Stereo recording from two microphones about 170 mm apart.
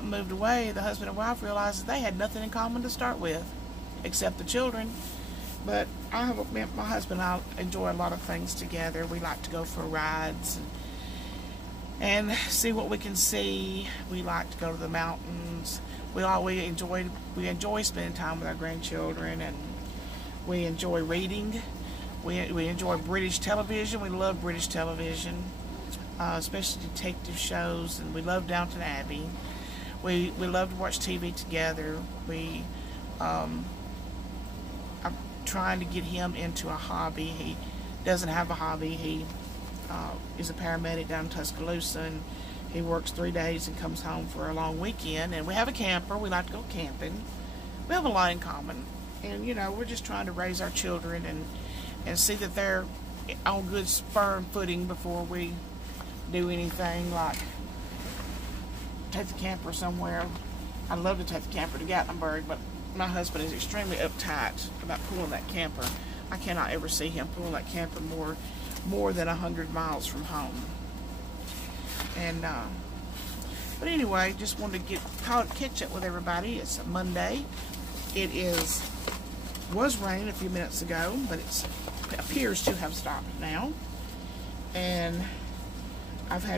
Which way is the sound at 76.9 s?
Centre (ahead or behind).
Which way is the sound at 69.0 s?
Centre (ahead or behind).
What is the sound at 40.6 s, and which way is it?
Speech, centre (ahead or behind).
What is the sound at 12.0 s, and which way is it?
Speech, centre (ahead or behind).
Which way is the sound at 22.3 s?
Centre (ahead or behind).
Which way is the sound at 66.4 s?
Centre (ahead or behind).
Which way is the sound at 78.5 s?
20° left (ahead or behind).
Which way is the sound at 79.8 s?
Centre (ahead or behind).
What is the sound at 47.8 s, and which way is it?
Speech, centre (ahead or behind).